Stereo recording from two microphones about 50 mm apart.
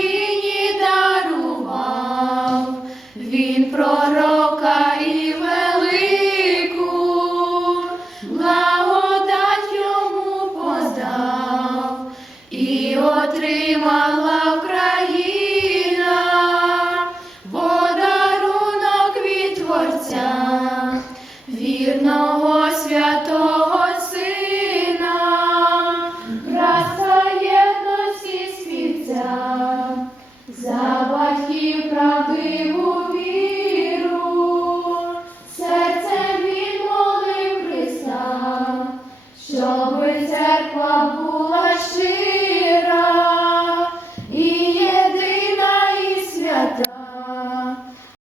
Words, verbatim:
Нині дарував він пророка і велику, благодать йому поздав, і отримала Україна подарунок від Творця, вірного святого Сина, братства єдності співця, за батьків правдиву віру, серцем він молив Христа, щоби церква була щира і єдина і свята.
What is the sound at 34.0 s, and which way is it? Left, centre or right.
Music, left.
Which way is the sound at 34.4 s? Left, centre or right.
Left.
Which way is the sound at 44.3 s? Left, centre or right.
Left.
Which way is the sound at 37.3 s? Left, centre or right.
Left.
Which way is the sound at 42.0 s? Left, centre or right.
Left.